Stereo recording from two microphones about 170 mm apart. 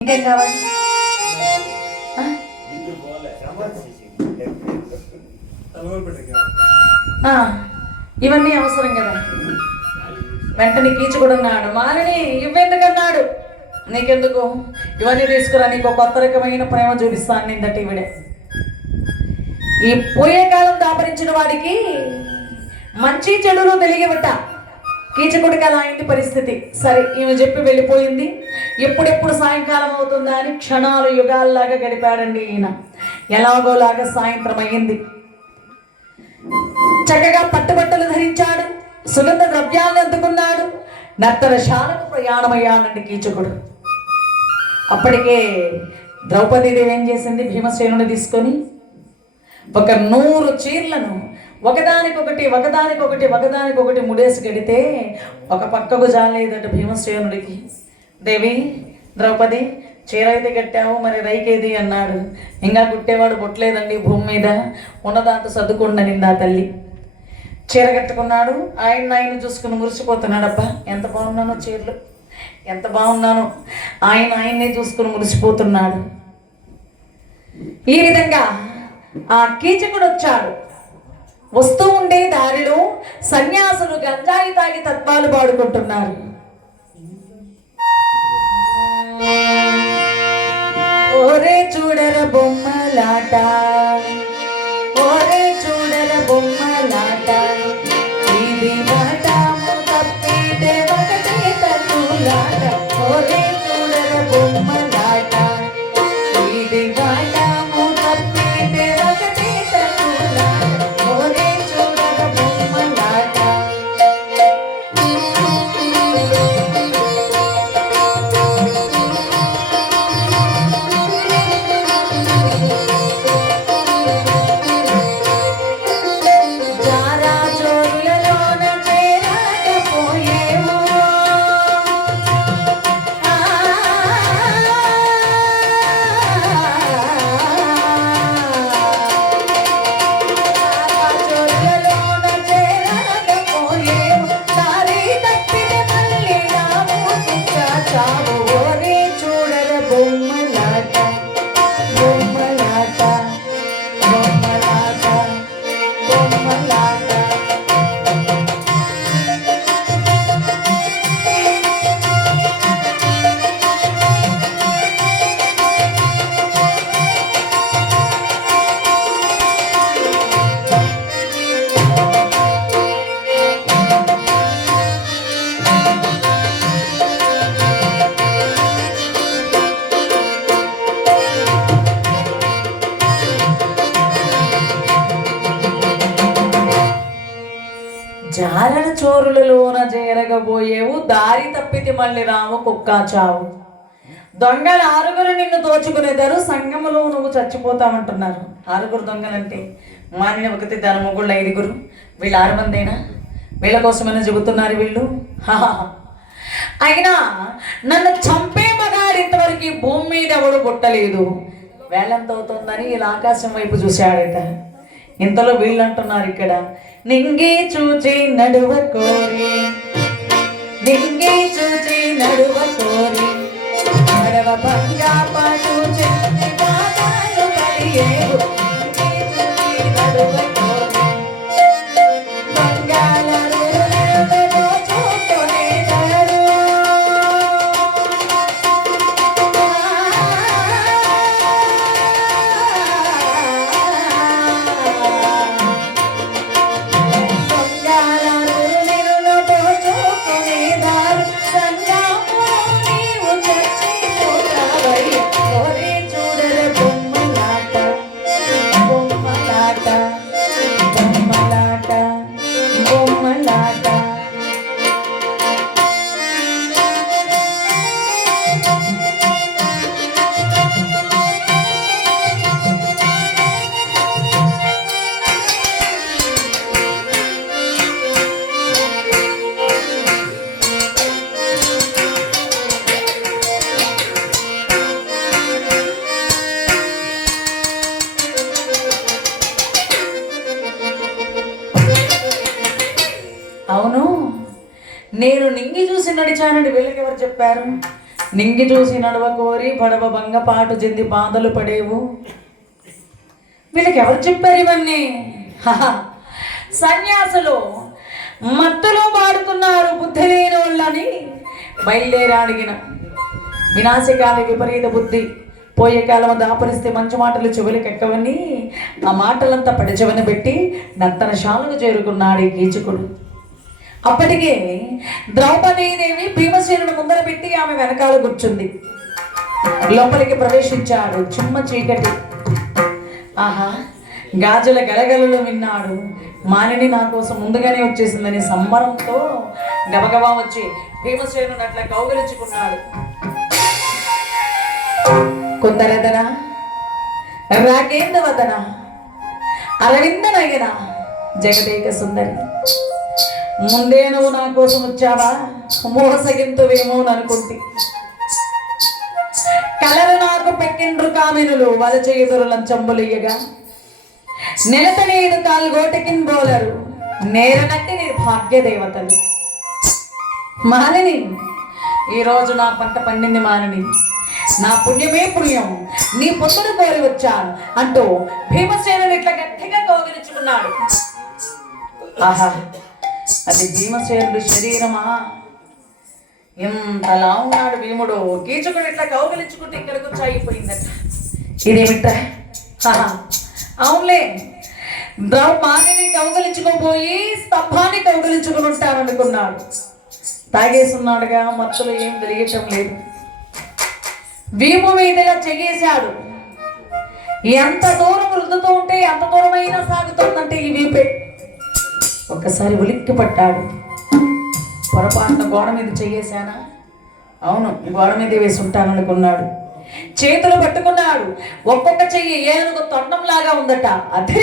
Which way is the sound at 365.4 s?
25° right (ahead or behind).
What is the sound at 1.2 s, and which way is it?
Music, 25° right (ahead or behind).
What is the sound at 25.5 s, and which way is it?
Speech, 25° right (ahead or behind).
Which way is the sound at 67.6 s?
25° right (ahead or behind).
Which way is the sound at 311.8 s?
20° right (ahead or behind).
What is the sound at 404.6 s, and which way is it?
A woman's voice, 25° right (ahead or behind).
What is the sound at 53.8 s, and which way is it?
A woman's voice, 25° right (ahead or behind).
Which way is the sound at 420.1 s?
25° right (ahead or behind).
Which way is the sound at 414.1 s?
25° right (ahead or behind).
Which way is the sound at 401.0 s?
25° right (ahead or behind).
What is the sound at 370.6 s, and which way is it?
Speech, 25° right (ahead or behind).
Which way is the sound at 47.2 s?
25° right (ahead or behind).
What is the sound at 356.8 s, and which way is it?
Speech, 25° right (ahead or behind).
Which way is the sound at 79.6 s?
25° right (ahead or behind).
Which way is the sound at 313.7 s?
20° right (ahead or behind).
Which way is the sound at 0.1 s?
25° right (ahead or behind).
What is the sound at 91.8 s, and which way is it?
A woman's voice, 25° right (ahead or behind).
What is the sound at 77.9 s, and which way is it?
A woman's voice, 25° right (ahead or behind).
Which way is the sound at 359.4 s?
25° right (ahead or behind).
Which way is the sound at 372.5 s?
25° right (ahead or behind).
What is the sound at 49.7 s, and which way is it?
A woman's voice, 25° right (ahead or behind).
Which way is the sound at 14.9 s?
25° right (ahead or behind).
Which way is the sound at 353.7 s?
25° right (ahead or behind).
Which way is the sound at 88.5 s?
20° right (ahead or behind).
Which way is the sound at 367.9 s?
25° right (ahead or behind).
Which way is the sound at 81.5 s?
25° right (ahead or behind).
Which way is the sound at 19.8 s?
25° right (ahead or behind).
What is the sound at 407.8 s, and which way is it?
A woman's voice, 25° right (ahead or behind).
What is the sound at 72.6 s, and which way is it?
A woman's voice, 25° right (ahead or behind).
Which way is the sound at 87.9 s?
50° right (ahead or behind).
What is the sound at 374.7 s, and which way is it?
Speech, 50° right (ahead or behind).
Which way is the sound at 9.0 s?
25° right (ahead or behind).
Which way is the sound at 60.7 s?
20° right (ahead or behind).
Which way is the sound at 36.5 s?
25° right (ahead or behind).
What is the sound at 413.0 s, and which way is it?
A woman's voice, 25° right (ahead or behind).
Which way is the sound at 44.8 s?
25° right (ahead or behind).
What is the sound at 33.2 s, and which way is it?
Speech, 25° right (ahead or behind).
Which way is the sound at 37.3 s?
25° right (ahead or behind).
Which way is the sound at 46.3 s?
25° right (ahead or behind).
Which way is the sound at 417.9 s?
25° right (ahead or behind).